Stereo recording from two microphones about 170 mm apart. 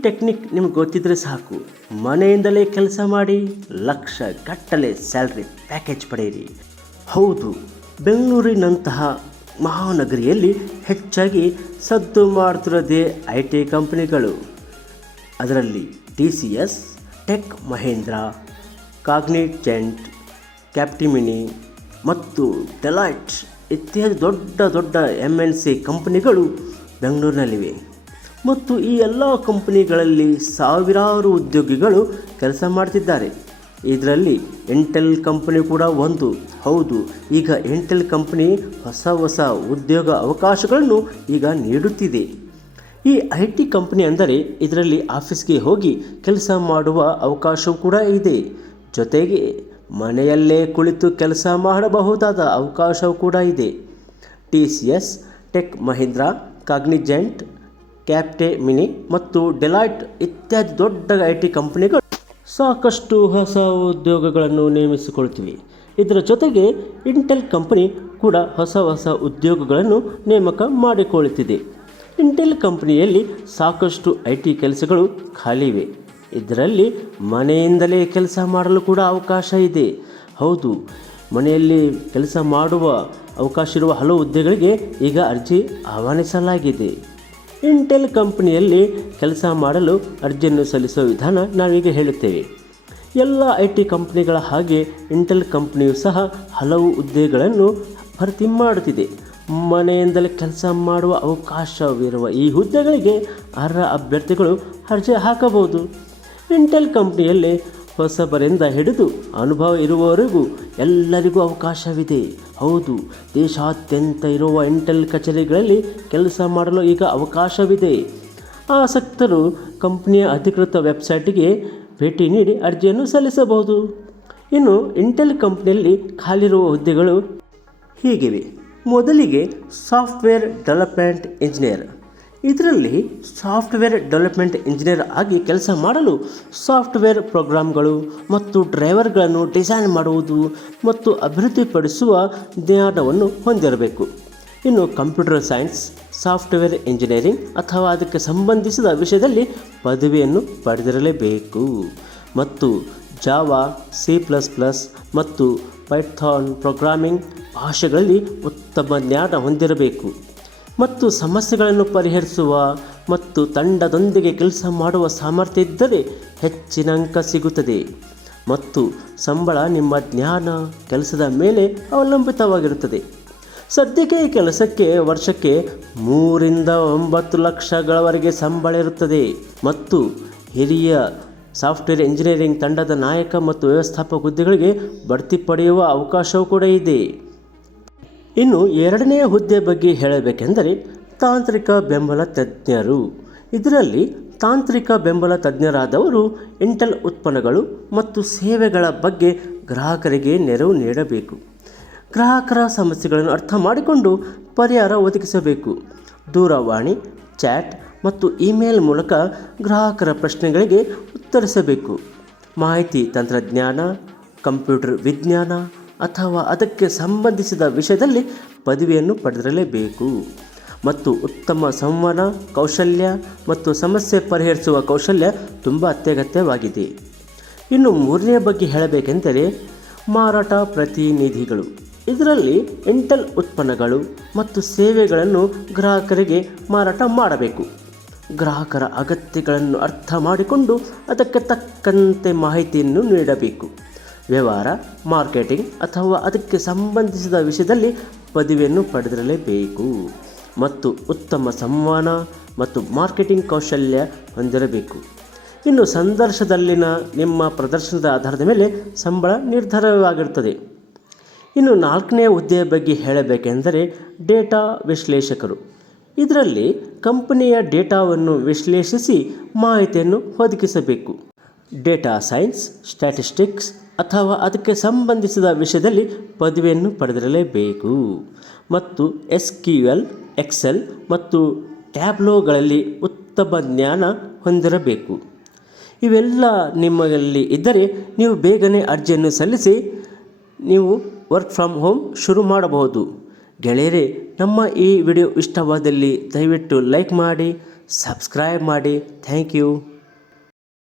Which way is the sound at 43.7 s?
30° left (ahead or behind).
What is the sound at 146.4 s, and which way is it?
Speech, 25° left (ahead or behind).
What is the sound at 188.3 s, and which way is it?
A woman's voice, 25° left (ahead or behind).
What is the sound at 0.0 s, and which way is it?
Speech, centre (ahead or behind).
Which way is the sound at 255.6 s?
20° left (ahead or behind).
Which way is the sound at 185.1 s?
25° left (ahead or behind).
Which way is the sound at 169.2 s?
25° left (ahead or behind).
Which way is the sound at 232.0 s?
25° left (ahead or behind).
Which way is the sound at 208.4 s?
20° left (ahead or behind).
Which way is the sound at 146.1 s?
Centre (ahead or behind).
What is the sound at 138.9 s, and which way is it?
Speech, 30° left (ahead or behind).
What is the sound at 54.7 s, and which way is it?
A woman's voice, 20° left (ahead or behind).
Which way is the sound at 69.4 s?
30° left (ahead or behind).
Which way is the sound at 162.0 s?
25° left (ahead or behind).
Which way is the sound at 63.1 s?
45° left (ahead or behind).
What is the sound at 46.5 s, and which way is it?
A woman's voice, 20° left (ahead or behind).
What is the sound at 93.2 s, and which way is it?
Speech, 25° left (ahead or behind).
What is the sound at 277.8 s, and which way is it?
A man's voice, 35° left (ahead or behind).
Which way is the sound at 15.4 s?
15° left (ahead or behind).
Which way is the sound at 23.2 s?
10° left (ahead or behind).